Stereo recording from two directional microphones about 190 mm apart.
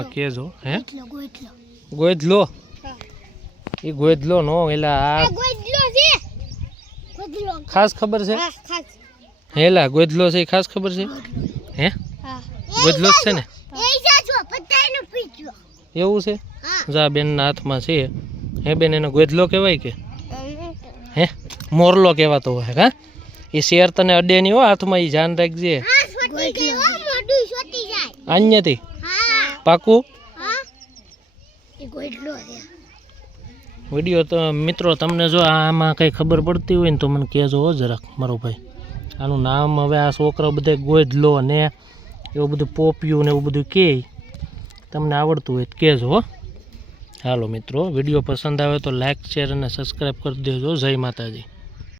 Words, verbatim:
કેજો હે ગોયધલો ઈ ગોયધલો નો એલા આ ગોયધલો છે ગોયધલો ખાસ ખબર છે હા ખાસ હેલા ગોયધલો છે ખાસ ખબર છે હે હા ગોયધલો છે ને એ જાજો પતાઈનો પીજો એવું છે જા બેન ના હાથમાં છે હે બેન એનો ગોયધલો કહેવાય કે હે મોરલો કહેવાતો હોય હા એ શેર તને અડે નહીં હો હાથમાં ઈ ધ્યાન રાખજે હા છોટી જાય હો મોઢું છોટી જાય આન્યથી હા પાકું હા એ ગોયધલો છે વિડિયો તો મિત્રો તમને જો આમાં કઈ ખબર પડતી હોય ને તો મને કહેજો હો જરાક મારો ભાઈ આનું નામ હવે આ છોકરા બધે ગોયધલો ને એવું બધું પોપિયું ને એવું બધું કે તમને આવડતું હોય તો કહેજો હો હાલો મિત્રો વિડિયો પસંદ આવે તો લાઈક શેર અને સબસ્ક્રાઈબ કરી દેજો જય માતાજી।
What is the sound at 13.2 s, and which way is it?
Speech, centre (ahead or behind).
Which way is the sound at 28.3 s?
20° right (ahead or behind).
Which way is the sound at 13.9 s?
65° left (ahead or behind).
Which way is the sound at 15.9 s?
20° right (ahead or behind).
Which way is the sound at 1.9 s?
Centre (ahead or behind).